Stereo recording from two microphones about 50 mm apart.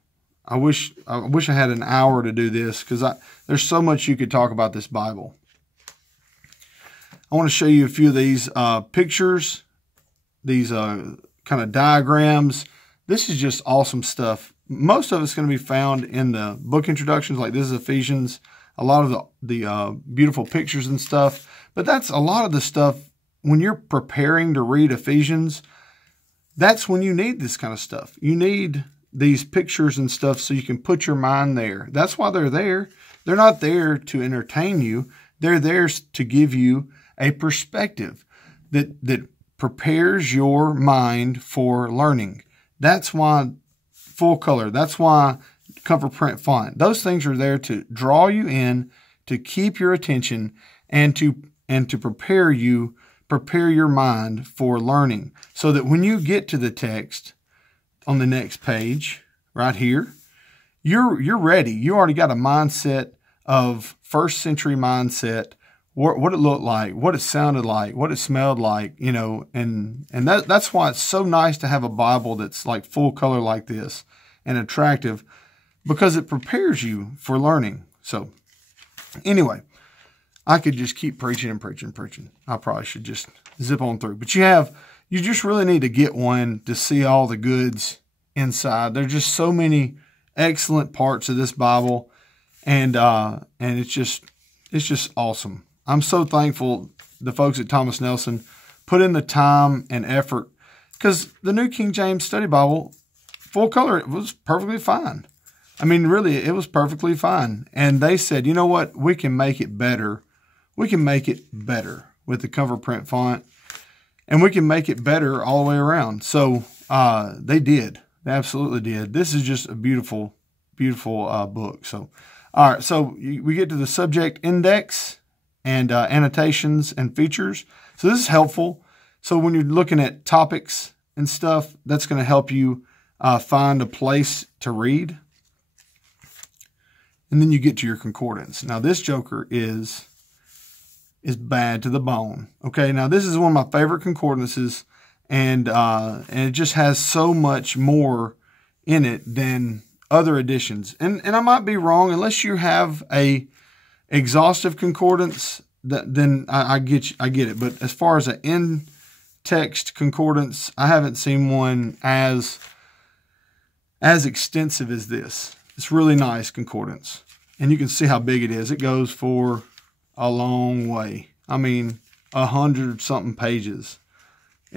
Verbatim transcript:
I wish I wish I had an hour to do this, because I there's so much you could talk about this Bible. I want to show you a few of these uh, pictures, these uh, kind of diagrams. This is just awesome stuff. Most of it's going to be found in the book introductions, like this is Ephesians. A lot of the, the uh, beautiful pictures and stuff. But that's a lot of the stuff, when you're preparing to read Ephesians, that's when you need this kind of stuff. You need these pictures and stuff so you can put your mind there. That's why they're there. They're not there to entertain you. They're there to give you a perspective that, that prepares your mind for learning. That's why full color, that's why cover print font. Those things are there to draw you in, to keep your attention, and to and to prepare you, prepare your mind for learning. So that when you get to the text on the next page, right here, you're you're ready. You already got a mindset of first century mindset, what, what it looked like, what it sounded like, what it smelled like, you know, and and that that's why it's so nice to have a Bible that's like full color like this and attractive, because it prepares you for learning. So anyway, I could just keep preaching and preaching and preaching. I probably should just zip on through. But you have, you just really need to get one to see all the goods inside. There's just so many excellent parts of this Bible. And uh, and it's just, it's just awesome. I'm so thankful the folks at Thomas Nelson put in the time and effort, because the New King James Study Bible, full color, it was perfectly fine. I mean, really, it was perfectly fine. And they said, you know what? We can make it better. We can make it better with the cover print font. And we can make it better all the way around. So uh, they did. They absolutely did. This is just a beautiful, beautiful uh, book. So, all right. So we get to the subject index and uh, annotations and features. So this is helpful. So when you're looking at topics and stuff, that's going to help you uh, find a place to read. And then you get to your concordance. Now this joker is, is bad to the bone. Okay, now this is one of my favorite concordances, and, uh, and it just has so much more in it than other editions. And, and I might be wrong, unless you have a exhaustive concordance, that, then I, I, get you, I get it. But as far as an in-text concordance, I haven't seen one as, as extensive as this. It's really nice concordance. And you can see how big it is. It goes for a long way. I mean, a hundred something pages.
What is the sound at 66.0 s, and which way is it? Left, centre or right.
Speech, left.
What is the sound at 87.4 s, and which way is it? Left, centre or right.
Speech, centre.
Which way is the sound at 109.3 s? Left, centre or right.
Centre.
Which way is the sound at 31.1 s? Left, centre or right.
Centre.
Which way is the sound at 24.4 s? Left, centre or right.
Centre.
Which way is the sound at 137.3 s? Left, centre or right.
Centre.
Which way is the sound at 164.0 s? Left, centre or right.
Centre.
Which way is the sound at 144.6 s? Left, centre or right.
Left.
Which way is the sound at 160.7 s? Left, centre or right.
Centre.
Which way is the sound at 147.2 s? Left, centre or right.
Centre.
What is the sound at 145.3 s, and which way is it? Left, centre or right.
Speech, centre.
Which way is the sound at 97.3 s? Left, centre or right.
Centre.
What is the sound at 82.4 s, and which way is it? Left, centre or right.
Speech, left.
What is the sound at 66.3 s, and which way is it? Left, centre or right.
Speech, centre.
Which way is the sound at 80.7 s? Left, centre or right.
Centre.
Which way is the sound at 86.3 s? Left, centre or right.
Centre.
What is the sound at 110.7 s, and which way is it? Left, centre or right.
Speech, centre.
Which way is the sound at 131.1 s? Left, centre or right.
Centre.